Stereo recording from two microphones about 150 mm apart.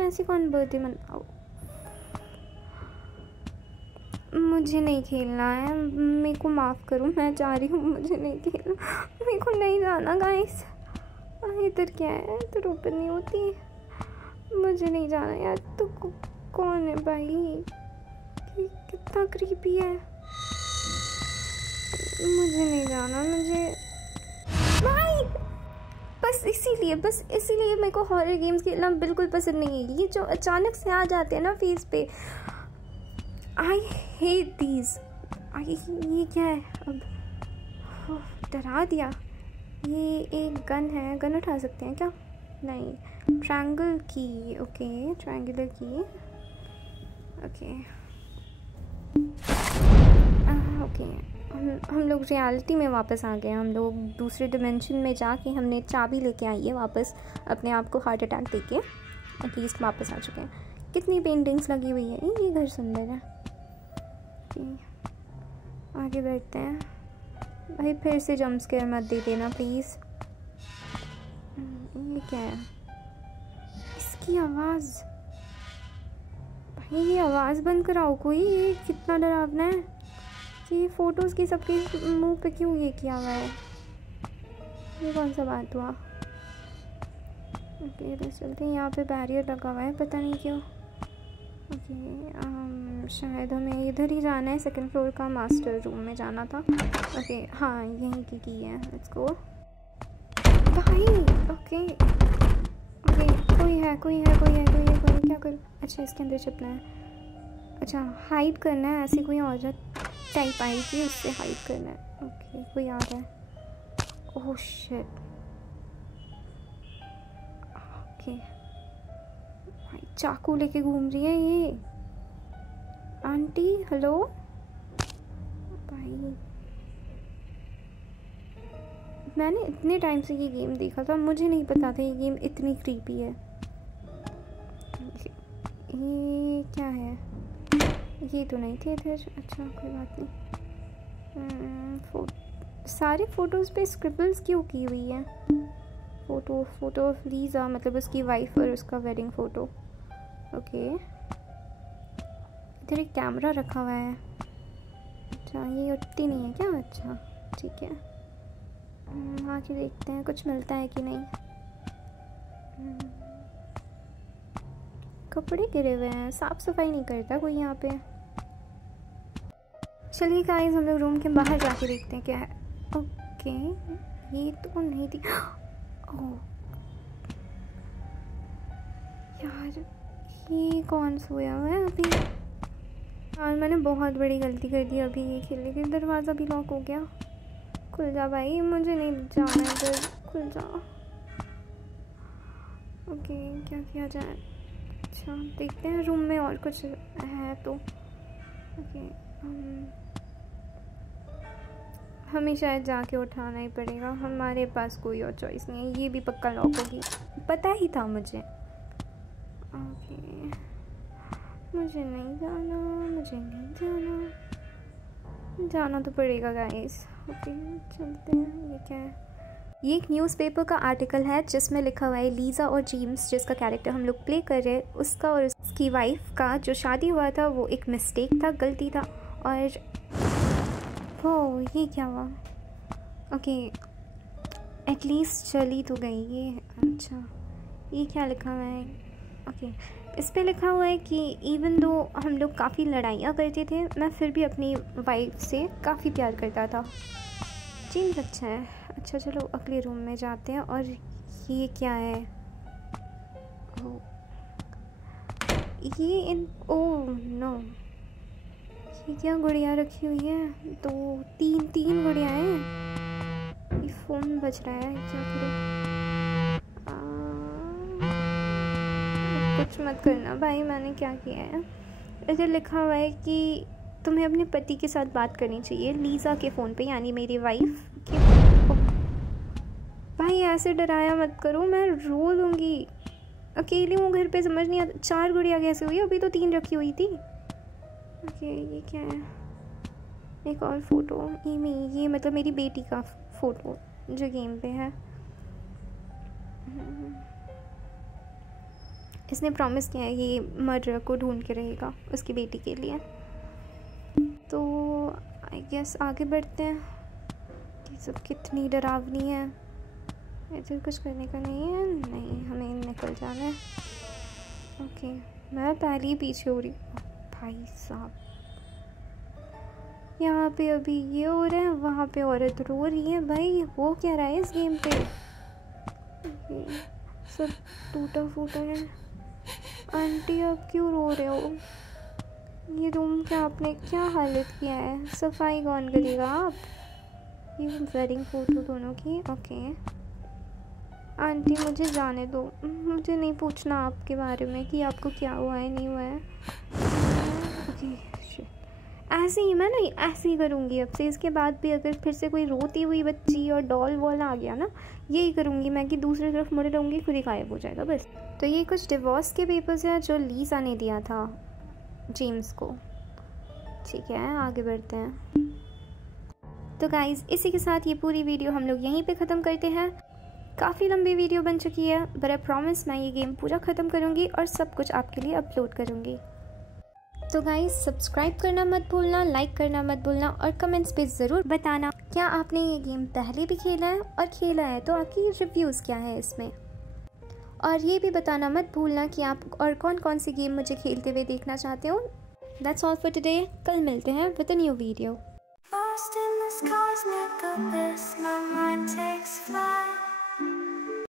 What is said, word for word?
ऐसी कौन बर्थडे मना, मुझे नहीं खेलना है, मेरे को माफ़ करो, मैं जा रही हूँ, मुझे नहीं खेलना, मेरे को नहीं जाना गाइस। इधर क्या है, इधर ओपन नहीं होती, मुझे नहीं जाना यार। तो कौन है भाई, कितना क्रीपी है, मुझे नहीं जाना, मुझे भाई बस इसीलिए बस इसीलिए मेरे को हॉरर गेम्स खेलना बिल्कुल पसंद नहीं है। ये जो अचानक से आ जाते हैं ना फेस पे, आई हेट दीज। आई ये क्या है, अब डरा दिया। ये एक गन है, गन उठा सकते हैं क्या? नहीं, ट्रायंगल की, ओके ट्रायंगुलर की, ओके ओके हम हम लोग रियलिटी में वापस आ गए। हम लोग दूसरे डिमेंशन में जाके हमने चाबी लेके आई है वापस, अपने आप को हार्ट अटैक देके एटलीस्ट वापस आ चुके हैं। कितनी पेंटिंग्स लगी हुई है, ये घर सुंदर है। आगे बैठते हैं। भाई फिर से जंप स्केयर मत दे देना प्लीज़। ये क्या है, इसकी आवाज़, भाई ये आवाज़ बंद कराओ कोई, ये कितना डरावना है कि फ़ोटोज़ की सबके मुंह पे क्यों ये किया हुआ है। ये कौन सा बात हुआ। ओके तो चलते हैं, यहाँ पे बैरियर लगा हुआ है पता नहीं क्यों। ओके um, शायद हमें इधर ही जाना है, सेकंड फ्लोर का मास्टर रूम में जाना था। ओके हाँ यहीं की की है, लेट्स गो भाई। ओके ओके कोई है कोई है कोई है कोई है कोई है क्या करूँ। अच्छा इसके अंदर छुपना है, अच्छा हाइड करना है, ऐसी कोई औरत टाइप आई थी उससे हाइड करना है। ओके कोई आ रहा है, ओह शिट। ओके भाई चाकू लेके घूम रही है ये आंटी। हेलो भाई, मैंने इतने टाइम से ये गेम देखा था, मुझे नहीं पता था ये गेम इतनी क्रीपी है। ये क्या है, ये तो नहीं थे इधर। अच्छा कोई बात नहीं। फो सारे फ़ोटोज़ पे स्क्रिबल्स क्यों की हुई है। फ़ोटो फ़ोटो ऑफ लीज़ा, मतलब उसकी वाइफ और उसका वेडिंग फ़ोटो। ओके इधर एक कैमरा रखा हुआ है। अच्छा ये उठती नहीं है क्या, अच्छा ठीक है। आके देखते हैं कुछ मिलता है कि नहीं। कपड़े गिरे हुए हैं, साफ़ सफाई नहीं करता कोई यहाँ पे। चलिए गाइस हम लोग रूम के बाहर जाके देखते हैं क्या है। ओके ये तो नहीं थी। ओह यार ये कौन सोया हुआ है अभी। यार मैंने बहुत बड़ी गलती कर दी अभी ये खेलने के। दरवाज़ा भी लॉक हो गया। खुल जा भाई, मुझे नहीं जाना है इधर, खुल जा। ओके क्या किया जाए। अच्छा देखते हैं रूम में और कुछ है तो। ओके हम हमें शायद जाके उठाना ही पड़ेगा, हमारे पास कोई और चॉइस नहीं है। ये भी पक्का लॉक होगी, पता ही था मुझे। ओके मुझे नहीं जाना, मुझे नहीं जाना। जाना तो पड़ेगा गाइस। ओके चलते हैं। ये क्या है? ये एक न्यूज़पेपर का आर्टिकल है जिसमें लिखा हुआ है लीज़ा और जेम्स जिसका कैरेक्टर हम लोग प्ले कर रहे हैं, उसका और उसकी वाइफ का जो शादी हुआ था वो एक मिस्टेक था, गलती था। और वो ये क्या हुआ? ओके एटलीस्ट चली तो गई ये। अच्छा ये क्या लिखा हुआ है? ओके इस पे लिखा हुआ है कि इवन दो हम लोग काफ़ी लड़ाइयाँ करते थे, मैं फिर भी अपनी वाइफ से काफ़ी प्यार करता था। चीन अच्छा है। अच्छा चलो अगले रूम में जाते हैं। और ये क्या है? ओ, ये इन ओह नो, ये क्या गुड़िया रखी हुई है? दो तीन तीन गुड़िया हैं। ये फ़ोन बज रहा है, क्या करूँ? कुछ मत करना भाई, मैंने क्या किया है? इधर लिखा हुआ है कि तुम्हें अपने पति के साथ बात करनी चाहिए लीज़ा के फ़ोन पे, यानी मेरी वाइफ के। भाई ऐसे डराया मत करो, मैं रो दूँगी। अकेली हूँ घर पे, समझ नहीं आता चार गुड़िया कैसे हुई? अभी तो तीन रखी हुई थी। ओके ये क्या है? एक और फ़ोटो। ये ये मतलब मेरी बेटी का फ़ोटो जो गेम पे है। इसने प्रॉमिस किया है कि मर्डर को ढूंढ के रहेगा उसकी बेटी के लिए। तो आई गेस आगे बढ़ते हैं। ये सब कितनी डरावनी है। इधर कुछ करने का नहीं है, नहीं हमें निकल जाना है। ओके मैं पहले ही पीछे हो रही हूँ। भाई साहब यहाँ पे अभी ये हो रहा है, वहाँ पे औरत रो रही है। भाई वो क्या रहा है इस गेम पे? ओके सब टूटा फूटा है। आंटी आप क्यों रो रहे हो? ये रूम का आपने क्या हालत किया है? सफाई कौन करेगा आप? ये वेडिंग फ़ोटो दोनों की। ओके आंटी मुझे जाने दो, मुझे नहीं पूछना आपके बारे में कि आपको क्या हुआ है नहीं हुआ है। ओके ऐसे ही मैं ना ऐसे ही करूँगी अब से। इसके बाद भी अगर फिर से कोई रोती हुई बच्ची और डॉल वॉल आ गया ना, यही करूँगी मैं कि दूसरी तरफ मुड़े रहूँगी, खुद ही गायब हो जाएगा बस। तो ये कुछ डिवोर्स के पेपर्स हैं जो लीज़ा ने दिया था जेम्स को। ठीक है आगे बढ़ते हैं। तो गाइज़ इसी के साथ ये पूरी वीडियो हम लोग यहीं पे ख़त्म करते हैं। काफ़ी लंबी वीडियो बन चुकी है, बट आई प्रॉमिस मैं ये गेम पूरा ख़त्म करूँगी और सब कुछ आपके लिए अपलोड करूँगी। तो गाइज़ सब्सक्राइब करना मत भूलना, लाइक करना मत भूलना और कमेंट्स पे ज़रूर बताना क्या आपने ये गेम पहले भी खेला है, और खेला है तो आपकी रिव्यूज़ क्या है इसमें। और ये भी बताना मत भूलना कि आप और कौन कौन सी गेम मुझे खेलते हुए देखना चाहते हो। That's all for today. कल मिलते हैं विद अ न्यू वीडियो।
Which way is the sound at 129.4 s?
25° right (ahead or behind).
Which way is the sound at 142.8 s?
20° right (ahead or behind).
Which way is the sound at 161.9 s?
Centre (ahead or behind).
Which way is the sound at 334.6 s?
25° right (ahead or behind).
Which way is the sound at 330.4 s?
25° right (ahead or behind).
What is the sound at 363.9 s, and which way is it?
A woman's voice, 25° right (ahead or behind).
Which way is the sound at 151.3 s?
Centre (ahead or behind).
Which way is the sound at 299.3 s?
15° right (ahead or behind).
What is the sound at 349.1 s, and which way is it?
A woman's voice, 15° right (ahead or behind).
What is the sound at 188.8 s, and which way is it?
A woman's voice, 15° right (ahead or behind).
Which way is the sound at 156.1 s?
20° right (ahead or behind).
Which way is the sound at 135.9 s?
20° right (ahead or behind).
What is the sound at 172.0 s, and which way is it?
A woman's voice, 20° right (ahead or behind).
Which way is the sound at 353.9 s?
15° right (ahead or behind).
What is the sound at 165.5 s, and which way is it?
A woman's voice, 25° right (ahead or behind).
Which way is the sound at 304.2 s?
Centre (ahead or behind).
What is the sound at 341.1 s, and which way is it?
Music, 20° right (ahead or behind).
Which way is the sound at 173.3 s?
20° right (ahead or behind).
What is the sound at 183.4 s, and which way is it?
A woman's voice, 15° right (ahead or behind).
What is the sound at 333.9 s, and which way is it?
Speech, 20° right (ahead or behind).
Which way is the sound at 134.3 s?
Centre (ahead or behind).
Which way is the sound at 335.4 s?
20° right (ahead or behind).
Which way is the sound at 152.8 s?
20° right (ahead or behind).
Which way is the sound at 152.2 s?
Centre (ahead or behind).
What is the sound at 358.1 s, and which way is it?
Music, centre (ahead or behind).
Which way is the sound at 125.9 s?
20° right (ahead or behind).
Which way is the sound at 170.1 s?
20° right (ahead or behind).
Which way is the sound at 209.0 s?
Centre (ahead or behind).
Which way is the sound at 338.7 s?
15° right (ahead or behind).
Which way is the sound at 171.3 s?
Centre (ahead or behind).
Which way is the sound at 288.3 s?
15° right (ahead or behind).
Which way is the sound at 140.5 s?
Centre (ahead or behind).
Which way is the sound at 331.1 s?
Centre (ahead or behind).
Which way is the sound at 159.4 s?
20° right (ahead or behind).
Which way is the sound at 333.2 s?
Centre (ahead or behind).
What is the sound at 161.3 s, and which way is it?
Music, centre (ahead or behind).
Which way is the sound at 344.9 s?
Centre (ahead or behind).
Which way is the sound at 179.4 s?
20° right (ahead or behind).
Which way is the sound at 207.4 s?
20° right (ahead or behind).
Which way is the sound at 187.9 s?
15° right (ahead or behind).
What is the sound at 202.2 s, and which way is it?
A woman's voice, 15° right (ahead or behind).